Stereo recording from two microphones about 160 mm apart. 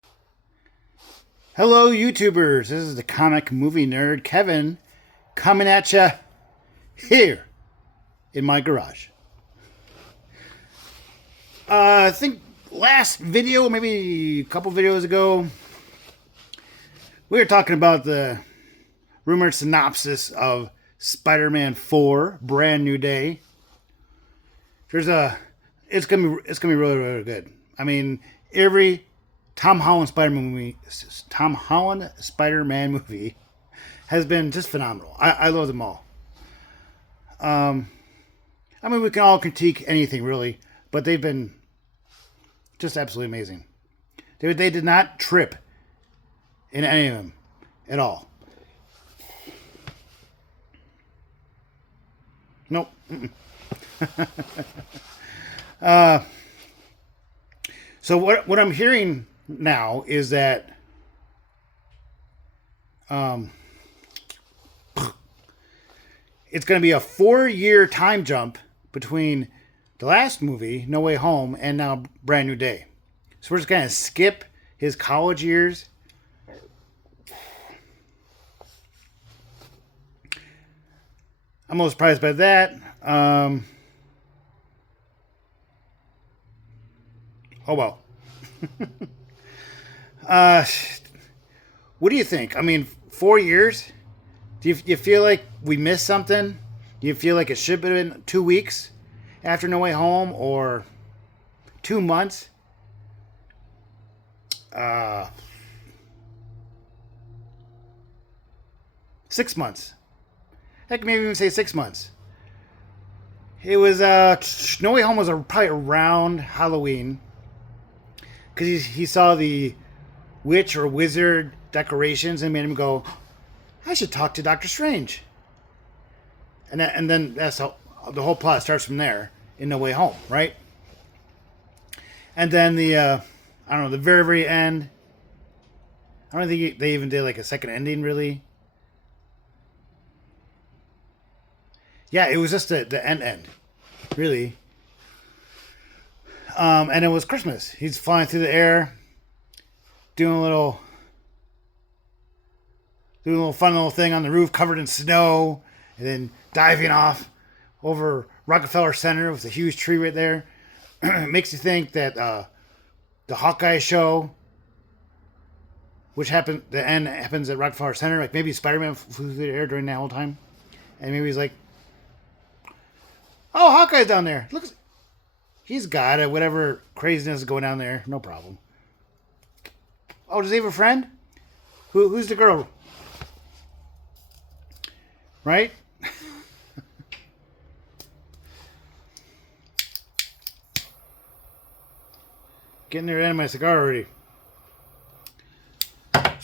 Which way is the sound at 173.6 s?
70° right (ahead or behind).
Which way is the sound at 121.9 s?
80° right.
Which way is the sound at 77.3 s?
70° right (ahead or behind).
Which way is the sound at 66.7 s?
75° right (ahead or behind).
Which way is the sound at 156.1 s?
85° right.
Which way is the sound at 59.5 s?
75° right (ahead or behind).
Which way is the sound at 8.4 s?
90° right.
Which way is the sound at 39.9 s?
70° right (ahead or behind).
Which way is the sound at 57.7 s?
90° right.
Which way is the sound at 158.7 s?
90° right.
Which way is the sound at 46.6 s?
90° right.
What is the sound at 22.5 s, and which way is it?
Speech, 90° right.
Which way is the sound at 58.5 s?
90° right.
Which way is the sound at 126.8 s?
70° right (ahead or behind).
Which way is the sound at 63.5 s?
90° right.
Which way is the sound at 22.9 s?
70° right (ahead or behind).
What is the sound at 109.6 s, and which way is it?
Speech, 65° right (ahead or behind).